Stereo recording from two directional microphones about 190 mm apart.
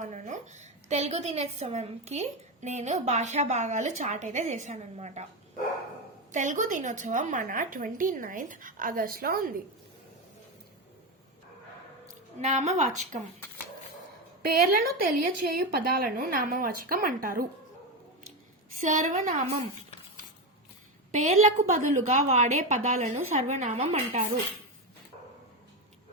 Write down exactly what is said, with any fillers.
ఉన్నాను. తెలుగు దినోత్సవంకి నేను భాషా భాగాలు చాట్ అయితే చేశాను అనమాట. తెలుగు దినోత్సవం మన ట్వంటీ నైన్త్ ఆగస్ట్లో ఉంది. నామవాచకం. పేర్లను తెలియచేయు పదాలను నామవాచకం అంటారు. సర్వనామం. పేర్లకు బదులుగా వాడే పదాలను సర్వనామం అంటారు.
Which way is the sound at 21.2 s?
40° right (ahead or behind).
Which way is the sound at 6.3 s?
40° right (ahead or behind).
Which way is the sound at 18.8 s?
40° right (ahead or behind).